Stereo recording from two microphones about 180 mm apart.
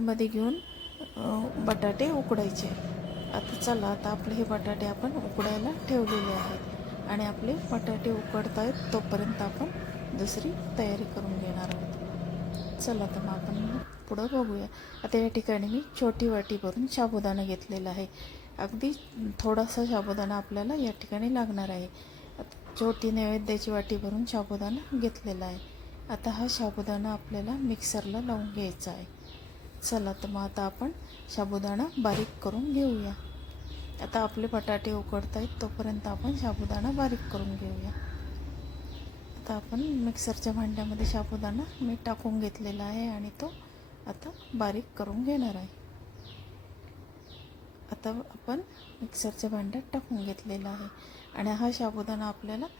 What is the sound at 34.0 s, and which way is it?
A woman's voice, 20° left (ahead or behind).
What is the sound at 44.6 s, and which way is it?
A woman's voice, 20° left (ahead or behind).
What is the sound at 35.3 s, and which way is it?
A woman's voice, 20° left (ahead or behind).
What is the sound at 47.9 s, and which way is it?
A woman's voice, 20° left (ahead or behind).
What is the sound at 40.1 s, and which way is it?
A woman's voice, 20° left (ahead or behind).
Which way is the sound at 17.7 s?
20° left (ahead or behind).